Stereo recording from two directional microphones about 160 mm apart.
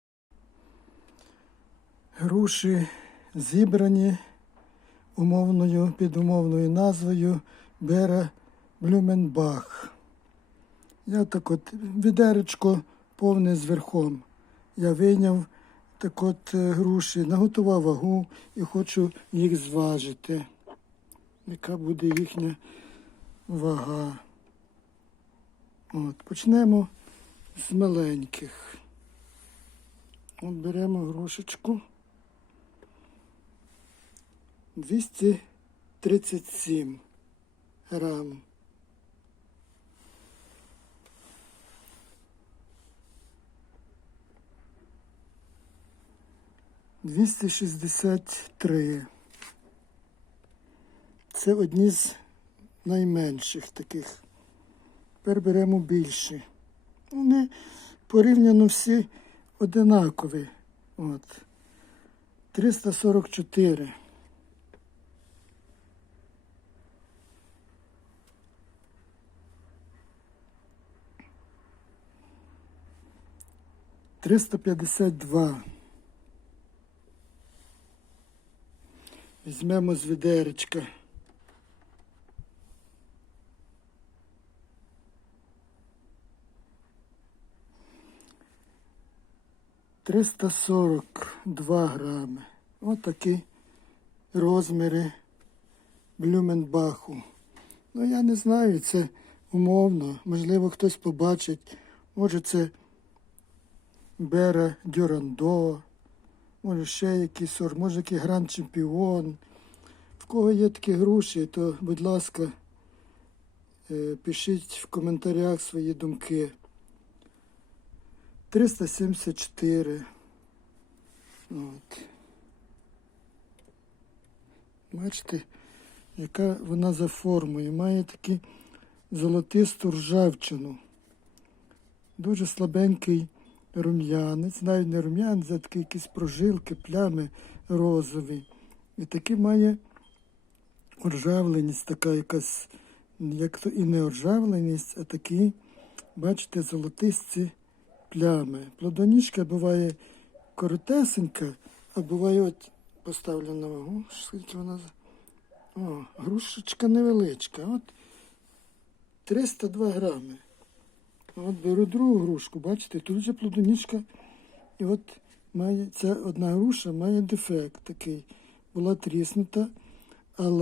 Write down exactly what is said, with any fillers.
Груші зібрані умовною, під умовною назвою Бера Блюменбах. Я так от відеречко повне зверхом. Я вийняв так от груші, наготував вагу і хочу їх зважити. Яка буде їхня вага. От, почнемо з маленьких. От беремо грушечку. двісті тридцять сім грам. двісті шістдесят три. Це одні з найменших таких. Тепер беремо більші. Вони порівняно всі одинакові. От. триста сорок чотири. триста п'ятдесят два. Візьмемо з відеречка. триста сорок два грами. Ось такі розміри Блюменбаху. Ну, я не знаю, це умовно. Можливо, хтось побачить. Може, це Бера Дюрандо, може ще якийсь сорт, може який Гранд Чемпіон. В кого є такі груші, то, будь ласка, пишіть в коментарях свої думки. триста сімдесят чотири. От. Бачите, яка вона за формою. Має таку золотисту ржавчину. Дуже слабенький рум'янець, навіть не рум'янець, а такі якісь прожилки, плями розові. І таки має ржавленість, така якась, як то і не ржавленість, а такі, бачите, золотисті плями. Плодоніжка буває коротесенька, а буває, от поставлю на вагу, скільки вона, о, грушечка невеличка, от триста два грами. От беру другу грушку, бачите, тут вже плодоніжка, і от має, ця одна груша має дефект такий, була тріснута, але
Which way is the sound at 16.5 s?
Centre (ahead or behind).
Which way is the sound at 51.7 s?
50° right (ahead or behind).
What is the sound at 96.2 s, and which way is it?
Speech, 25° right (ahead or behind).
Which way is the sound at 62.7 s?
5° right (ahead or behind).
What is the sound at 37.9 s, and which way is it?
Speech, 20° right (ahead or behind).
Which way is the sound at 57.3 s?
50° right (ahead or behind).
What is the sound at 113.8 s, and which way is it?
Speech, centre (ahead or behind).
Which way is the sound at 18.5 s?
25° right (ahead or behind).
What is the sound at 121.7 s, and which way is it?
Throat clearing, 25° right (ahead or behind).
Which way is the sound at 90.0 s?
10° right (ahead or behind).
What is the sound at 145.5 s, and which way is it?
Speech, 15° right (ahead or behind).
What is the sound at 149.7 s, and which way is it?
Speech, 40° right (ahead or behind).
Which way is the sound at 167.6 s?
40° right (ahead or behind).